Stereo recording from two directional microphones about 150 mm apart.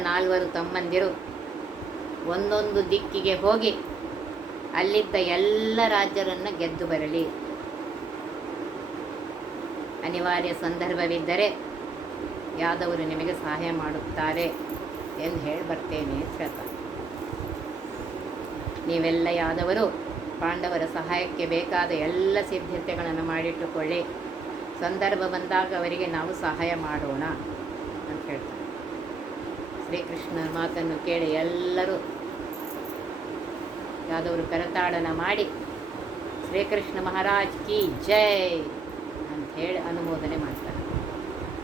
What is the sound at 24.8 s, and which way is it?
Speech, 5° right (ahead or behind).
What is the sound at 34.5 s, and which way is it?
Speech, centre (ahead or behind).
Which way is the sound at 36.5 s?
Centre (ahead or behind).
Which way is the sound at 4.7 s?
5° right (ahead or behind).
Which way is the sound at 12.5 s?
5° right (ahead or behind).